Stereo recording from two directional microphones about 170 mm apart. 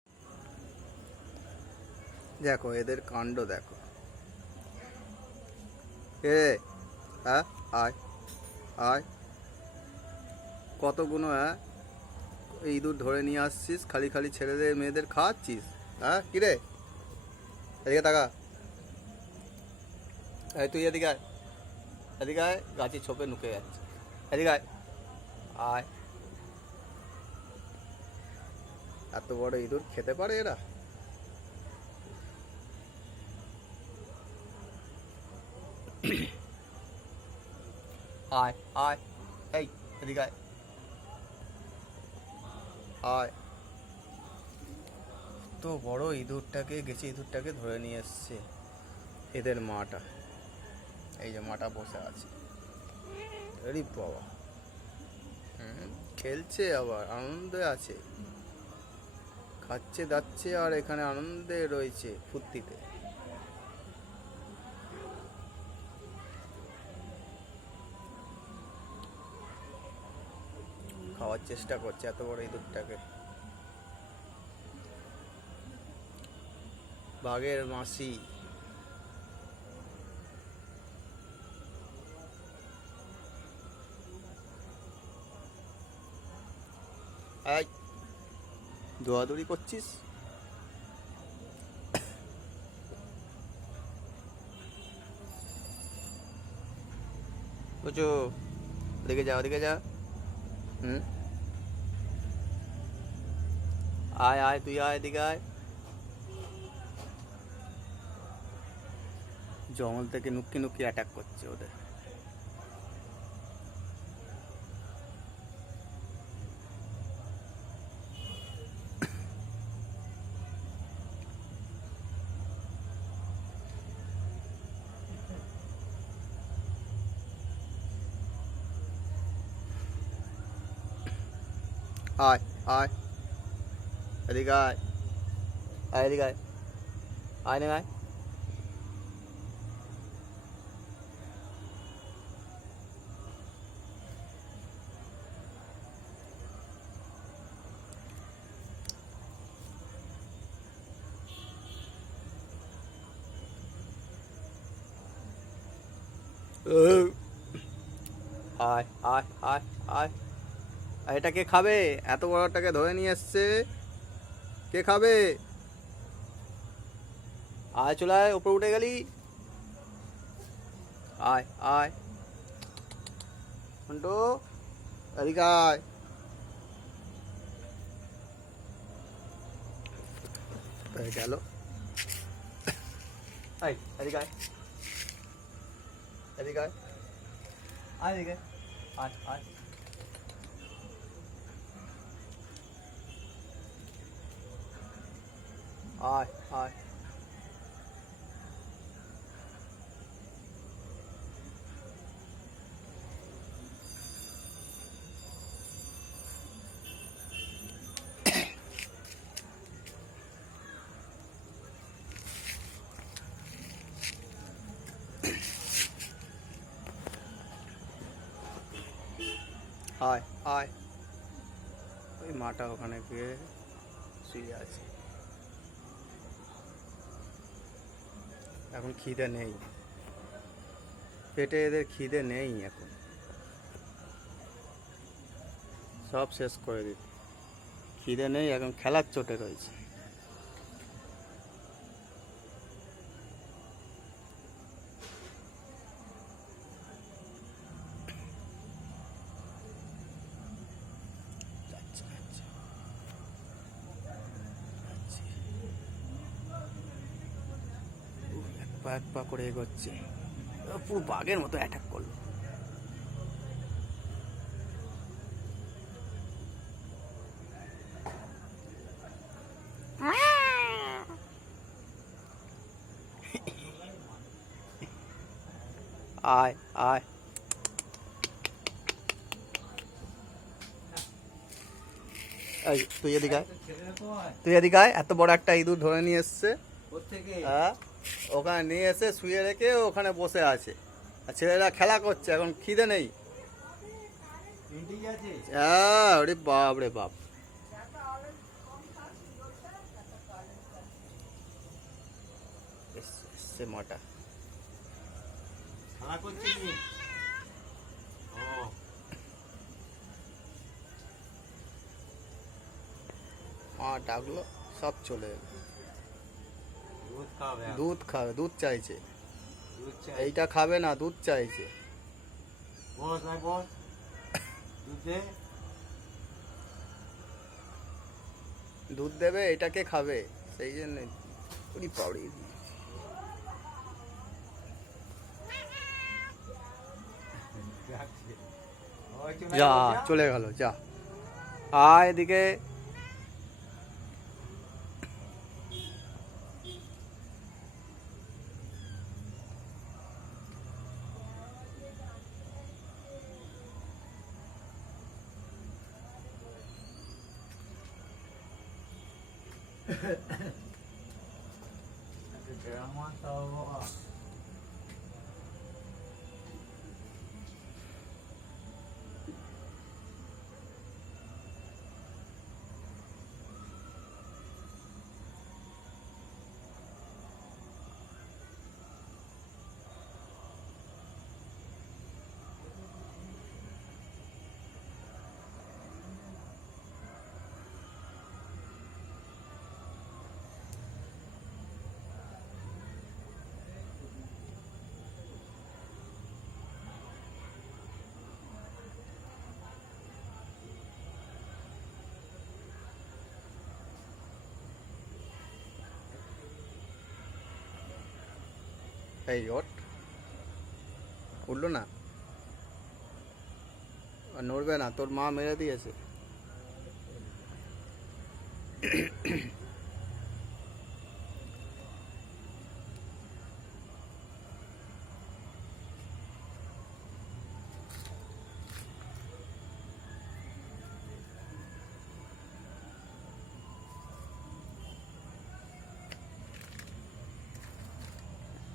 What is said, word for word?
দেখো এদের কাণ্ড দেখো। এ হ্যাঁ আয় আয়, কতগুলো হ্যাঁ ইঁদুর ধরে নিয়ে আসছিস, খালি খালি ছেলেদের মেয়েদের খাওয়াচ্ছিস। হ্যাঁ কিরে এদিকে তাকা, এই তুই এদিকে আয়, এদিকে আয়, গাছের ছোপে নুকে যাচ্ছে, এদিকে আয় আয়। এত বড় ইঁদুর খেতে পারে এরা? আয় আয়, এই এদিকে আয় আয়। তো বড় ইঁদুরটাকে গেছে, ইঁদুরটাকে ধরে নিয়ে এসছে এদের মাটা। এই যে মাটা বসে আছে, আরে বাবা হুম খেলছে, আবার আনন্দে আছে, খাচ্ছে দাচ্ছে আর এখানে আনন্দে রয়েছে ফুর্তিতে। খাওয়ার চেষ্টা করছে এত বড় ইঁদুরটাকে। বাঘের মাসি আয়, দৌড়াদৌড়ি করছিস? বুঝো ওদিকে যা, ওদিকে যা। হুম আয় আয়, তুই আয় এদিকে আয়। জঙ্গল থেকে নুক্কি নুক্কি অ্যাটাক করছে ওদের। আয় আয় এদিকে আয়, আয় এদিকে আয়, আয় না আয়। আয় আয় আয় আয়, এটা কে খাবে? এত বড়টাকে ধরে নিয়ে এসছে, কে খাবে? আয় চলে আয়, উপরে উঠে গেলি, আয় আয় মন্টু এদিকে আয়। গেল আয় এদিকে আয়, এদিকে আয়, আয় এদিকে আয় আয়। আয় আয় আয় আয়। ওই মাটা ওখানে গিয়ে শুয়ে আছে, এখন খিদে নেই পেটে, এদের খিদে নেই এখন, সব শেষ করে দিত। খিদে নেই, এখন খেলার চোটে রয়েছে। এক পা এক পা করে এগোচ্ছে, পুরো বাঘের মতো অ্যাটাক করলো। আয় আয়, তুই এদিকে আয়, তুই এদিকে আয়। এত বড় একটা ইঁদুর ধরে নিয়ে এসছে, হ্যাঁ ওখানে নিয়ে এসে শুয়ে রেখে ওখানে বসে আছে, আর ছেলেরা খেলা করছে, এখন খিদে নেই। হ্যাঁ ওরে বাপ রে বাপ, এসছে মাটা খেলা করছে। মা ডাকলো, সব চলে এলো। দুধ খাবে, দুধ চাইছে, এইটা খাবে না, দুধ চাইছে। দুধ দেবে, এটাকে খাবে, সেই জন্য পুরি পাউড়ি। যা চলে গেল, যা আয় এদিকে। এই ওট উঠলো না, নড়বে না, তোর মা মেরে দিয়েছে।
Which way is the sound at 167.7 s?
Centre (ahead or behind).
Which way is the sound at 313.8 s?
5° right (ahead or behind).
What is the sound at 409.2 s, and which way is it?
Speech, centre (ahead or behind).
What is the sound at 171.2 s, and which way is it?
Speech, 5° left (ahead or behind).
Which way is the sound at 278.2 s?
10° right (ahead or behind).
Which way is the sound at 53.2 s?
10° right (ahead or behind).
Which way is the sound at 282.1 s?
60° left (ahead or behind).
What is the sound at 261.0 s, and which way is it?
Speech, 10° right (ahead or behind).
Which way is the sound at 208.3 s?
Centre (ahead or behind).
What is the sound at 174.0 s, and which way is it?
Speech, 15° left (ahead or behind).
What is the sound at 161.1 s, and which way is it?
Speech, 5° left (ahead or behind).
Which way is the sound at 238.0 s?
5° right (ahead or behind).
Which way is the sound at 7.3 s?
10° left (ahead or behind).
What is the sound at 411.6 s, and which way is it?
A man's voice, 5° right (ahead or behind).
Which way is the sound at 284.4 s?
10° right (ahead or behind).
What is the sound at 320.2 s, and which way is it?
A man's voice, 5° right (ahead or behind).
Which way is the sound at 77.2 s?
5° left (ahead or behind).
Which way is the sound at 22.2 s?
5° left (ahead or behind).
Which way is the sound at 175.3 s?
Centre (ahead or behind).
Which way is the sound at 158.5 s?
Centre (ahead or behind).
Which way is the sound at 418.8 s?
5° right (ahead or behind).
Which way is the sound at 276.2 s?
5° right (ahead or behind).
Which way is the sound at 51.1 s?
Centre (ahead or behind).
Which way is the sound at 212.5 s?
65° left (ahead or behind).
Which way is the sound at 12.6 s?
5° left (ahead or behind).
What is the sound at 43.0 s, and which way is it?
Speech, 5° left (ahead or behind).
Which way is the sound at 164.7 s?
10° left (ahead or behind).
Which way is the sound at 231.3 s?
Centre (ahead or behind).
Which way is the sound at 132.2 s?
Centre (ahead or behind).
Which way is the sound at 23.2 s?
5° left (ahead or behind).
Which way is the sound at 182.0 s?
50° left (ahead or behind).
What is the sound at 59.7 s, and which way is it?
Speech, 10° left (ahead or behind).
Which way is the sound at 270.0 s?
5° right (ahead or behind).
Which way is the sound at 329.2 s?
5° right (ahead or behind).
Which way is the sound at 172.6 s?
5° left (ahead or behind).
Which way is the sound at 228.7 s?
Centre (ahead or behind).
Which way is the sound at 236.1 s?
10° right (ahead or behind).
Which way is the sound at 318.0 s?
5° right (ahead or behind).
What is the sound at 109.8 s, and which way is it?
Speech, 5° left (ahead or behind).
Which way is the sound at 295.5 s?
10° right (ahead or behind).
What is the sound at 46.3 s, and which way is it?
Speech, centre (ahead or behind).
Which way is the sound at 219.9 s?
5° left (ahead or behind).